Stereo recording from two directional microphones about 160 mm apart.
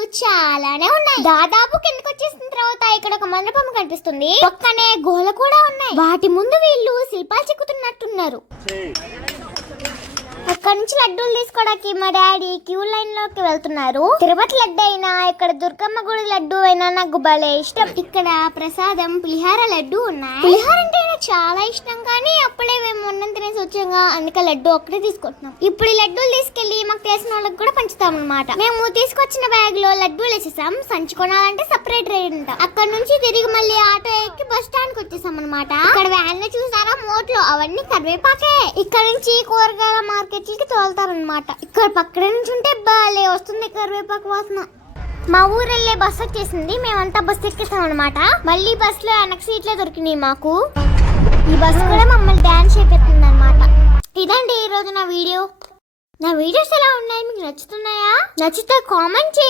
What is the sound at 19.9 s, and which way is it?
A child's voice, 25° left (ahead or behind).